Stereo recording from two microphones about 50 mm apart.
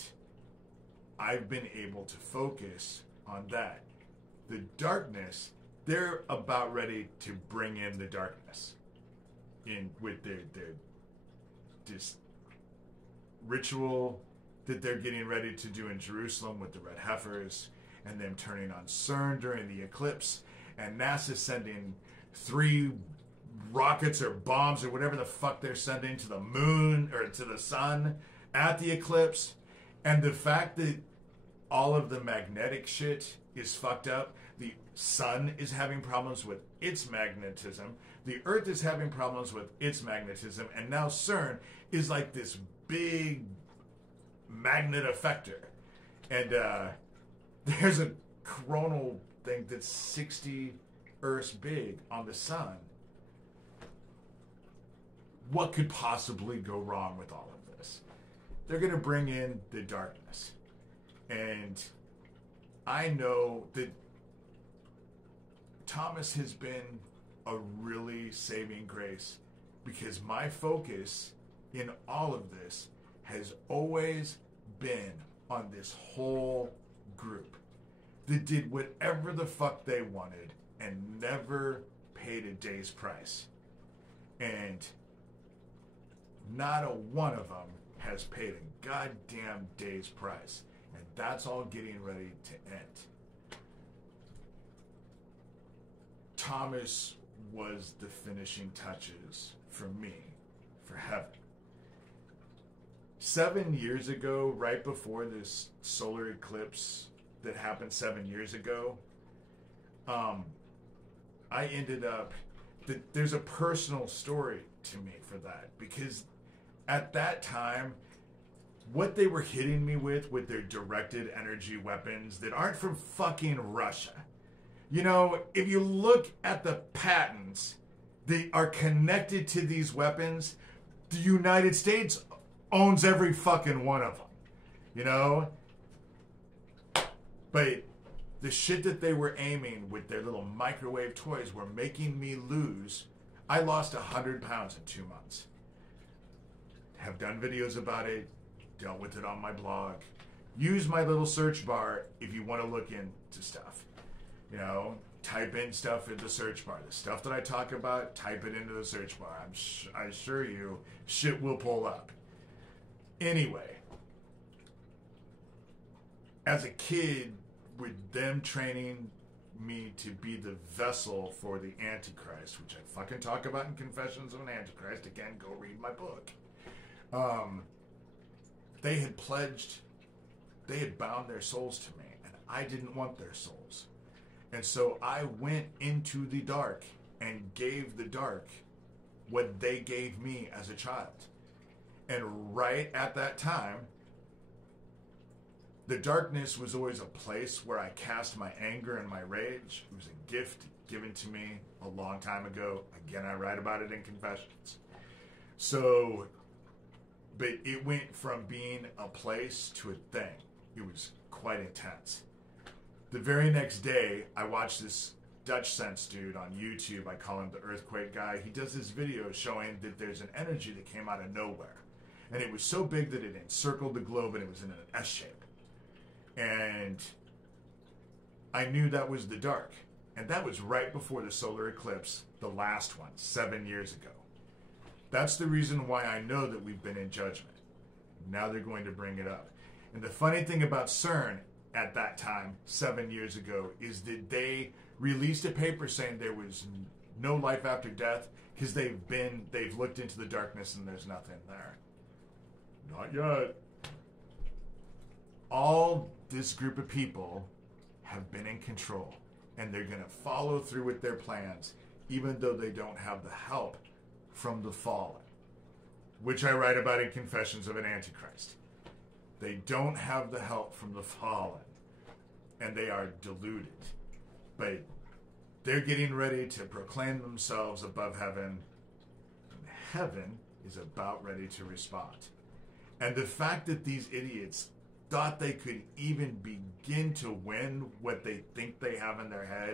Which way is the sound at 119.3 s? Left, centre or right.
Right.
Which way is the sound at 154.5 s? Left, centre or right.
Right.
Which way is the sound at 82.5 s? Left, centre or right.
Right.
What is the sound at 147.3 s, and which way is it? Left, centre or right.
Speech, right.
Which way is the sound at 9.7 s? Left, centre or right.
Right.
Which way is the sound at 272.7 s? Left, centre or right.
Right.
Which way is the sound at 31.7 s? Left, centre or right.
Right.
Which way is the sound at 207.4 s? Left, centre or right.
Right.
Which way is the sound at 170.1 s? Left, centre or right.
Right.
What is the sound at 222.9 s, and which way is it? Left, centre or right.
Speech, right.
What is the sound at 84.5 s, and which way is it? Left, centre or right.
Speech, right.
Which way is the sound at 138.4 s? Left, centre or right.
Right.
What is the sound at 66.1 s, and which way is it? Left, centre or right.
Speech, right.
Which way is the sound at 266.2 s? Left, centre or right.
Right.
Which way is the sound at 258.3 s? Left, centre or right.
Right.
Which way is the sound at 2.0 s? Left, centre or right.
Right.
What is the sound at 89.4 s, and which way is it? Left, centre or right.
Speech, right.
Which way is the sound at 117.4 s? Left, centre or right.
Right.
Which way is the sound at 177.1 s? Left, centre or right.
Right.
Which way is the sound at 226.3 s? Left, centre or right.
Right.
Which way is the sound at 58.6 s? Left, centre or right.
Right.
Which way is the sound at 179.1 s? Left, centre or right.
Right.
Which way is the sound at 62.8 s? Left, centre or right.
Right.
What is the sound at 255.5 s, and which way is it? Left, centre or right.
A man's voice, right.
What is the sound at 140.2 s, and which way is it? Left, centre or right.
Speech, right.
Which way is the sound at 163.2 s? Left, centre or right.
Right.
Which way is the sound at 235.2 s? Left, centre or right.
Right.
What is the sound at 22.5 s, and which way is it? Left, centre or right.
Speech, right.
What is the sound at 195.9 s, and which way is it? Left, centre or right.
Speech, right.